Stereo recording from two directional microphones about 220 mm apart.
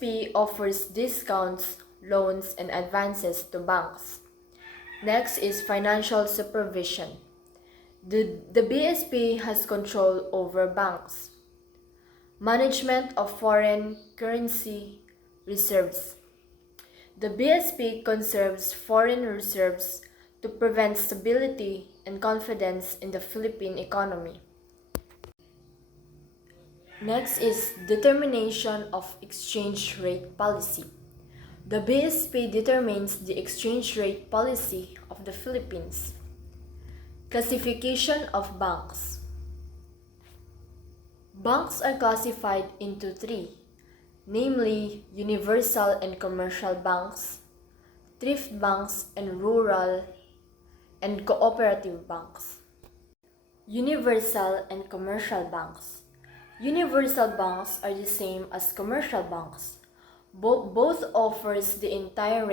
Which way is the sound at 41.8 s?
25° left (ahead or behind).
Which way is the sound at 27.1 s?
20° left (ahead or behind).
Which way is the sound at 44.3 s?
20° left (ahead or behind).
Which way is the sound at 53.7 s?
20° left (ahead or behind).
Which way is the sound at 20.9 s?
10° left (ahead or behind).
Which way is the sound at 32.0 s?
15° left (ahead or behind).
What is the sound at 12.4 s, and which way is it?
A woman's voice, 10° left (ahead or behind).